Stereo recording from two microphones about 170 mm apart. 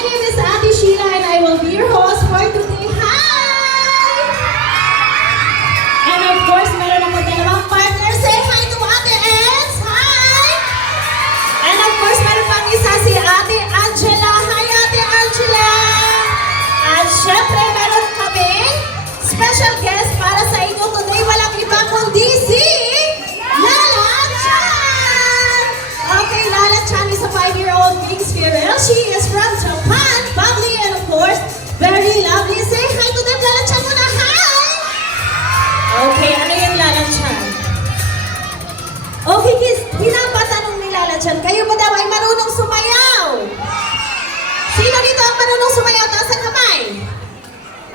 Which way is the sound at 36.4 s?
10° right (ahead or behind).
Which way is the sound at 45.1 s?
15° right (ahead or behind).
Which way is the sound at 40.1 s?
15° right (ahead or behind).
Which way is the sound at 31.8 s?
15° right (ahead or behind).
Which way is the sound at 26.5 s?
15° right (ahead or behind).